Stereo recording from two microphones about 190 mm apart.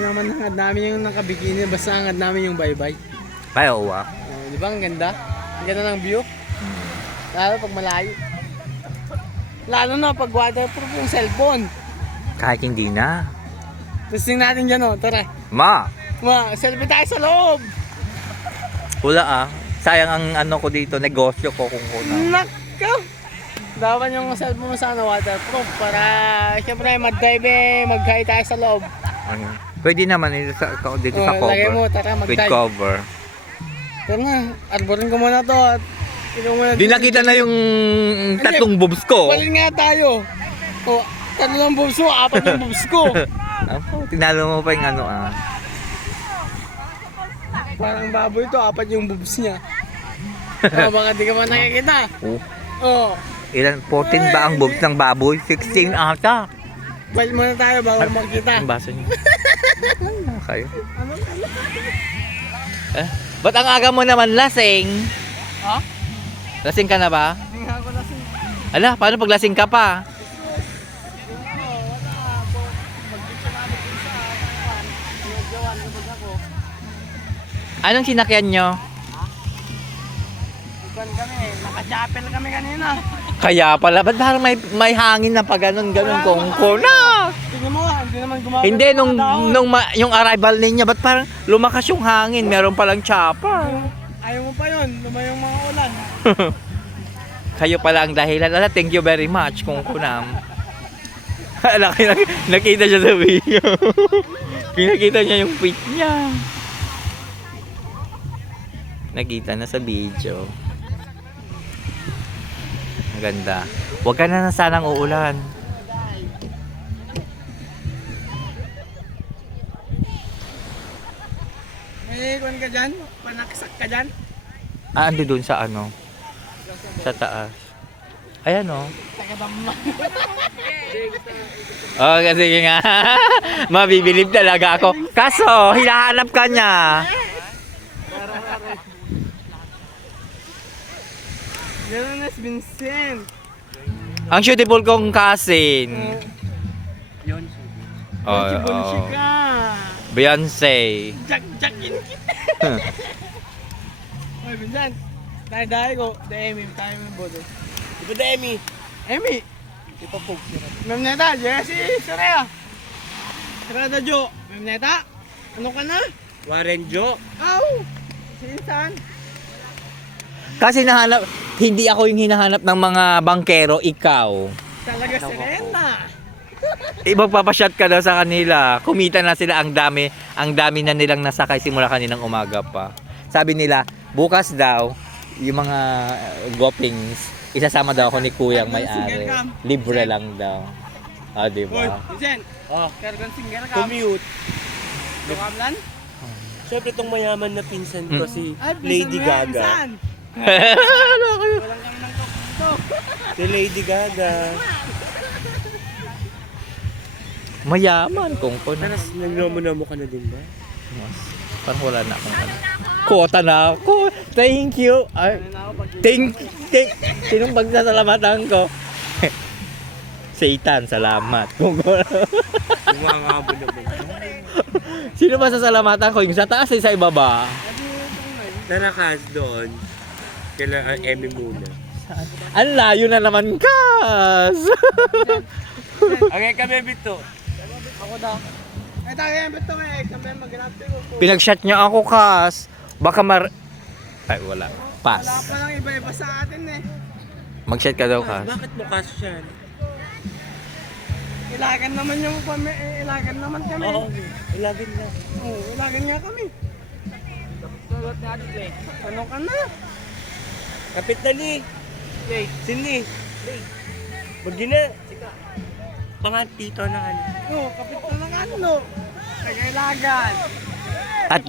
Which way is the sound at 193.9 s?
50° right (ahead or behind).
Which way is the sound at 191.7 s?
40° left (ahead or behind).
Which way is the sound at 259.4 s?
25° right (ahead or behind).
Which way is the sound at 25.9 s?
25° left (ahead or behind).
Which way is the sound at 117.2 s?
45° right (ahead or behind).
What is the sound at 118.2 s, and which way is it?
Music, 30° right (ahead or behind).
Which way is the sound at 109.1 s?
5° right (ahead or behind).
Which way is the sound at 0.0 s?
65° left (ahead or behind).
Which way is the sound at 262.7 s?
35° left (ahead or behind).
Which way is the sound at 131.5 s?
65° right (ahead or behind).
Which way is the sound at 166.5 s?
75° right (ahead or behind).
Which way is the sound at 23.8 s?
25° left (ahead or behind).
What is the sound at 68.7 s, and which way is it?
Speech, centre (ahead or behind).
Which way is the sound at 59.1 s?
50° left (ahead or behind).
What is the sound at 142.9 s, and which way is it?
Speech, 60° right (ahead or behind).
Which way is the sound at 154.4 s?
50° left (ahead or behind).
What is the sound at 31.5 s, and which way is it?
Speech, 55° left (ahead or behind).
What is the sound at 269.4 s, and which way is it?
Speech, 45° right (ahead or behind).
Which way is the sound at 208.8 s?
75° right (ahead or behind).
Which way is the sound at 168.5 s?
50° left (ahead or behind).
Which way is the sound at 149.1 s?
75° right (ahead or behind).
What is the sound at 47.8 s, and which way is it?
Speech, 65° left (ahead or behind).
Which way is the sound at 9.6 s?
30° left (ahead or behind).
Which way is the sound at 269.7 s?
30° right (ahead or behind).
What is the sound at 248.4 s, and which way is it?
Speech, 55° left (ahead or behind).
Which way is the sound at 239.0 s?
60° right (ahead or behind).